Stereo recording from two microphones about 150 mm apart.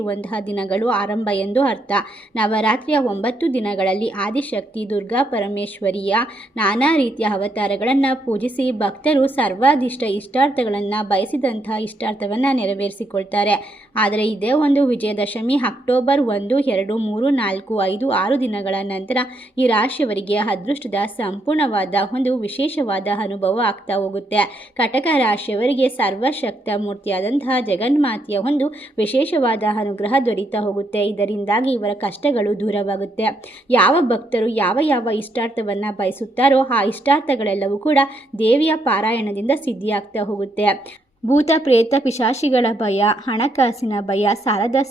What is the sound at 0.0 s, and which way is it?
A woman's voice, 10° left (ahead or behind).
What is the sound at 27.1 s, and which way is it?
A woman's voice, 10° left (ahead or behind).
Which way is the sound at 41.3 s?
45° left (ahead or behind).